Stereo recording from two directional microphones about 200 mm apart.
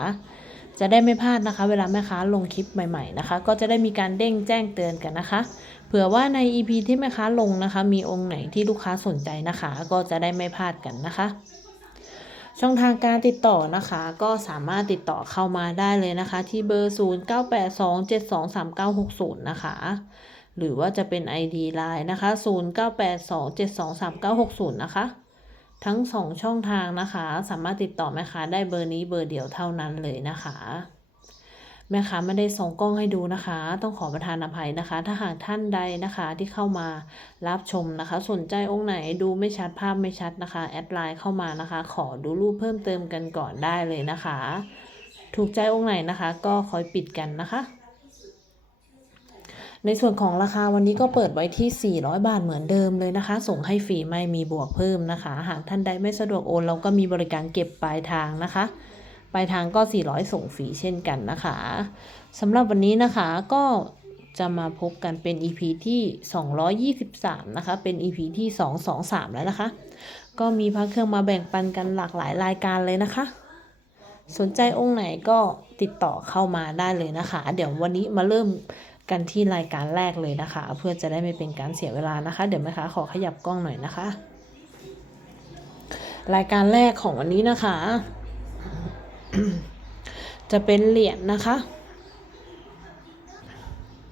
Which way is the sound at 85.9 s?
15° left (ahead or behind).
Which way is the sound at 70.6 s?
Centre (ahead or behind).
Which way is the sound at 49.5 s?
5° left (ahead or behind).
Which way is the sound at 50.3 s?
15° left (ahead or behind).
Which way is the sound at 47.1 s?
5° left (ahead or behind).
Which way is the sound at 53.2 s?
5° left (ahead or behind).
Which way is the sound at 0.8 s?
5° left (ahead or behind).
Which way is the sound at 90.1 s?
Centre (ahead or behind).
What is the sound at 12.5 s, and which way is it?
A woman's voice, 10° left (ahead or behind).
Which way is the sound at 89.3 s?
5° left (ahead or behind).